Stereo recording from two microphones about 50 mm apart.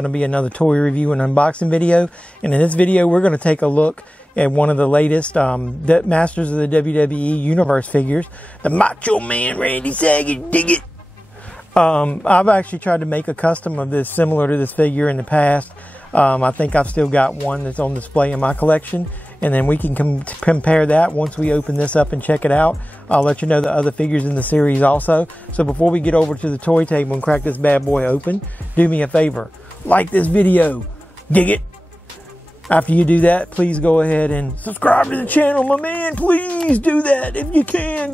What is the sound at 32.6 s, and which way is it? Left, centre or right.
Speech, left.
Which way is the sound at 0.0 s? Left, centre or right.
Left.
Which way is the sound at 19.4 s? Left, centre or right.
Left.